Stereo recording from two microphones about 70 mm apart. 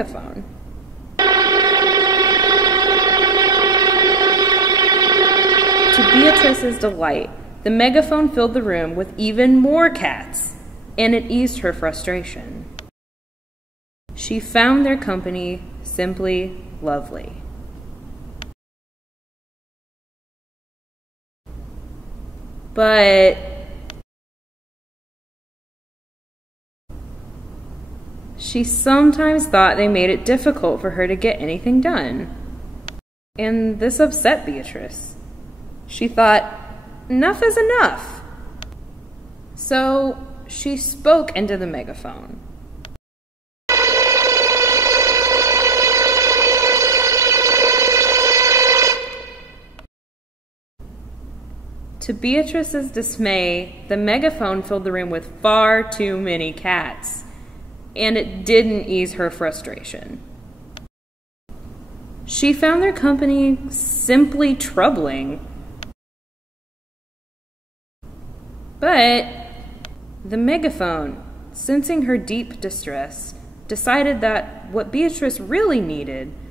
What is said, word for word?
the phone. To Beatrice's delight, the megaphone filled the room with even more cats, and it eased her frustration. She found their company simply lovely. But she sometimes thought they made it difficult for her to get anything done. And this upset Beatrice. She thought, enough is enough. So she spoke into the megaphone. To Beatrice's dismay, the megaphone filled the room with far too many cats, and it didn't ease her frustration. She found their company simply troubling. But the megaphone, sensing her deep distress, decided that what Beatrice really needed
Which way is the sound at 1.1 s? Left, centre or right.
Right.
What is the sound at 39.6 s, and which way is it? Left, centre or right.
A woman's voice, centre.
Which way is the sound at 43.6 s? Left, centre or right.
Right.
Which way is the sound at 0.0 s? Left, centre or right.
Centre.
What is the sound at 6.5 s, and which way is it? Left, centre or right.
A woman's voice, centre.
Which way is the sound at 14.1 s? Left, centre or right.
Centre.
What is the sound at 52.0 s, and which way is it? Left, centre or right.
A woman's voice, centre.